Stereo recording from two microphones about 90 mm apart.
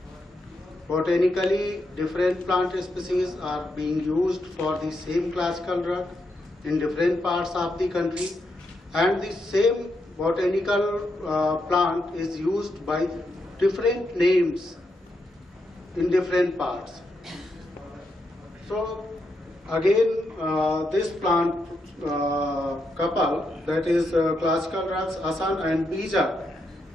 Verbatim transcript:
Botanically, different plant species are being used for the same classical drug in different parts of the country, and the same botanical uh, plant is used by different names in different parts. So again, uh, this plant uh, couple, that is uh, classical drugs Asan and Bija,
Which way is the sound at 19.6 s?
5° right (ahead or behind).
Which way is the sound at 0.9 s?
Centre (ahead or behind).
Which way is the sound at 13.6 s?
5° right (ahead or behind).